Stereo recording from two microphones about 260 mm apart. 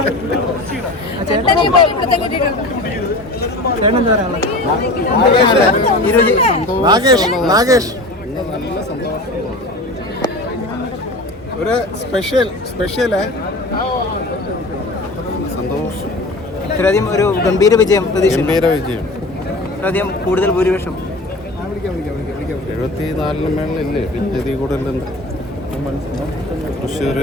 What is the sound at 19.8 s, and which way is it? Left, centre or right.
A man's voice, centre.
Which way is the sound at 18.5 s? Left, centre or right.
Centre.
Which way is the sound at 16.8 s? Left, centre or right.
Centre.